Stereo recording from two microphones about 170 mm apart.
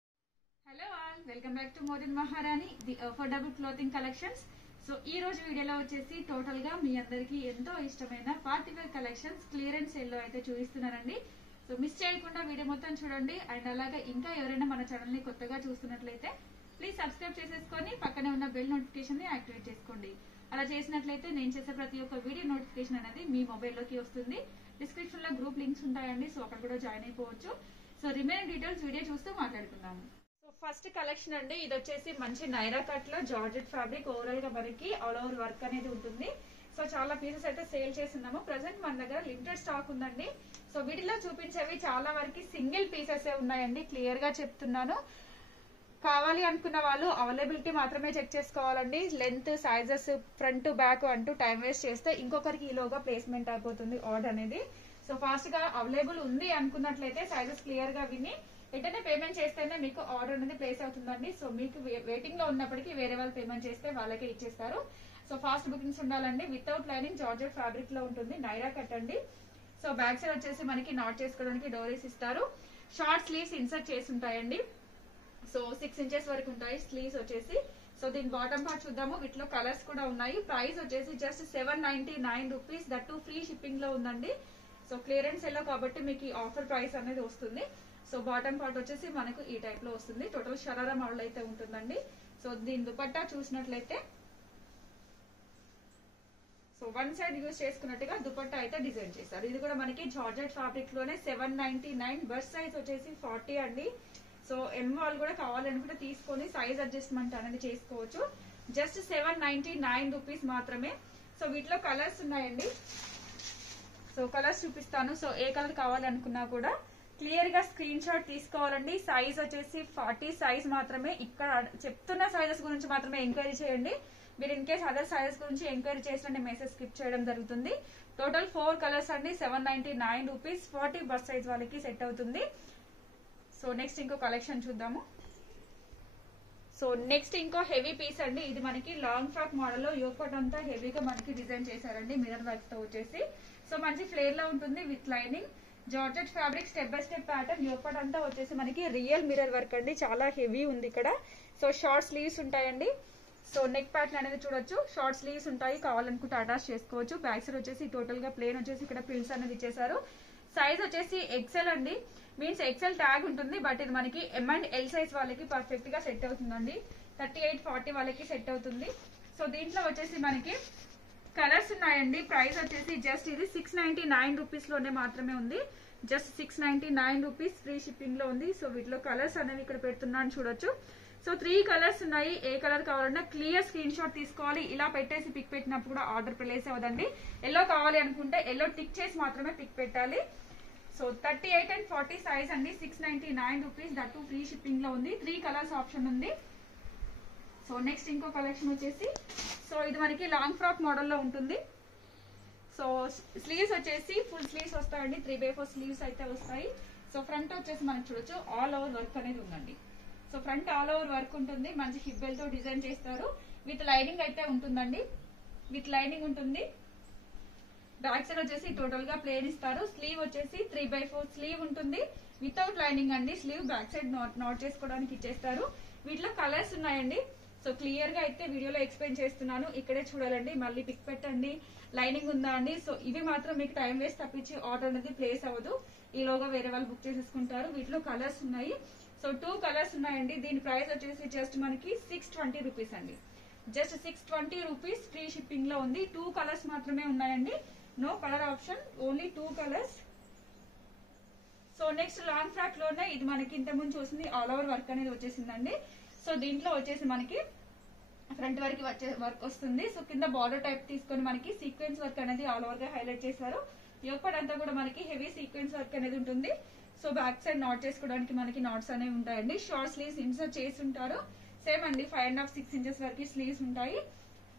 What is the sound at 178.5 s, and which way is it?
A woman's voice, 10° left (ahead or behind).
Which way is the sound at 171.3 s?
Centre (ahead or behind).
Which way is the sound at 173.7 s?
5° right (ahead or behind).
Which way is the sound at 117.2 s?
15° right (ahead or behind).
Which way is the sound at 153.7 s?
Centre (ahead or behind).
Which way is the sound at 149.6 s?
40° left (ahead or behind).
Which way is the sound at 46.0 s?
10° left (ahead or behind).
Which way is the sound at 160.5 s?
Centre (ahead or behind).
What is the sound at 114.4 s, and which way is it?
A woman's voice, 5° left (ahead or behind).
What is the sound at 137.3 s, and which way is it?
A woman's voice, 5° left (ahead or behind).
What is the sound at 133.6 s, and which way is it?
A woman's voice, 10° right (ahead or behind).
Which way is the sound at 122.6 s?
5° left (ahead or behind).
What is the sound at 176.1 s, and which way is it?
A woman's voice, 10° right (ahead or behind).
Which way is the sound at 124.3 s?
5° right (ahead or behind).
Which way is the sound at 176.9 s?
5° left (ahead or behind).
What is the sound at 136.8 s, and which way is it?
A woman's voice, 10° left (ahead or behind).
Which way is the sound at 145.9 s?
5° left (ahead or behind).